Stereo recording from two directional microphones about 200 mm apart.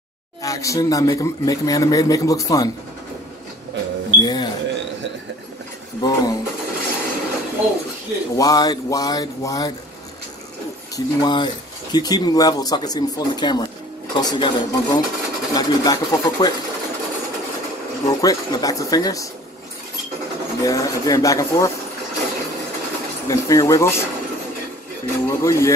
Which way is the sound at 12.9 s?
20° left (ahead or behind).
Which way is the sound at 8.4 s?
20° left (ahead or behind).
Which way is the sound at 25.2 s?
15° left (ahead or behind).